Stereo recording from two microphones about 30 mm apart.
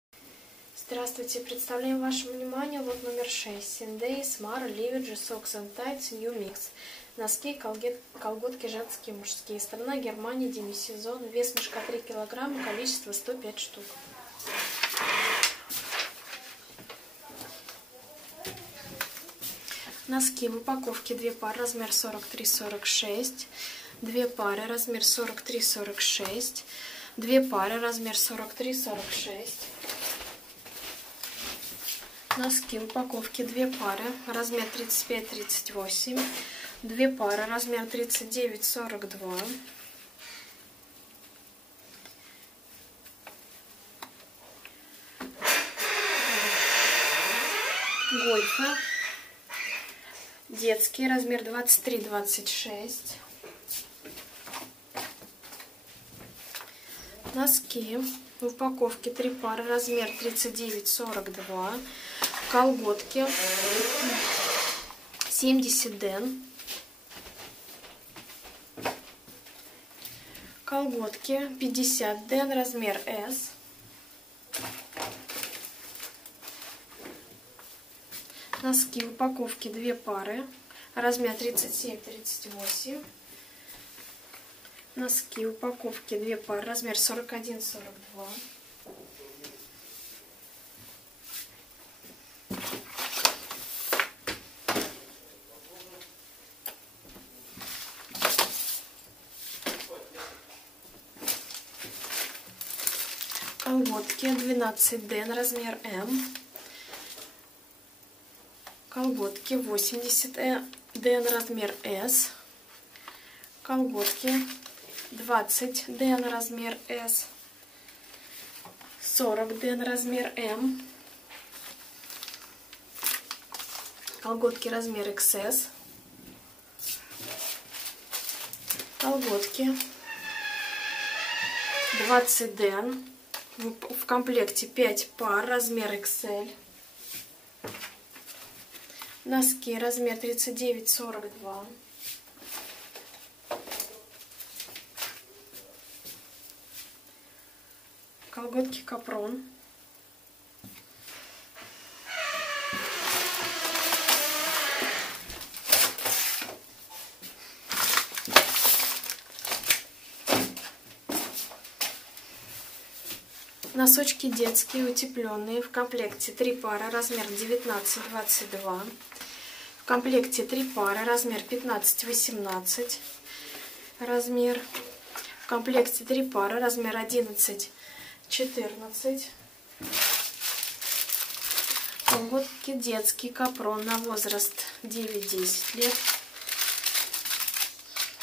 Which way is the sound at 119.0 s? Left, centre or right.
Centre.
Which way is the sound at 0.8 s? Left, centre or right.
Centre.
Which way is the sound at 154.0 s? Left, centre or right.
Centre.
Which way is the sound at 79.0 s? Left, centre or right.
Centre.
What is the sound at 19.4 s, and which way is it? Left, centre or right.
Speech, centre.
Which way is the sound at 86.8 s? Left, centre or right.
Centre.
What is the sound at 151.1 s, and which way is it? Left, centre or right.
Cat, centre.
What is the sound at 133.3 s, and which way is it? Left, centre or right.
Speech, centre.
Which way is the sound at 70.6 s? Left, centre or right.
Centre.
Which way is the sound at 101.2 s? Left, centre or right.
Centre.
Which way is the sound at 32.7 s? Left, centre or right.
Centre.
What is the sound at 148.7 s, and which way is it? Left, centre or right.
Speech, centre.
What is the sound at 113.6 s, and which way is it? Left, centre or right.
Speech, centre.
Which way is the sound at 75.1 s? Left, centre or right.
Centre.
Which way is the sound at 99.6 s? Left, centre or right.
Left.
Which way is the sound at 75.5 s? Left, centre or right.
Centre.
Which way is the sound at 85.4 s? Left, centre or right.
Centre.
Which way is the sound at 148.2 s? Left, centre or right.
Centre.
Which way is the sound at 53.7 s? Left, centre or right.
Centre.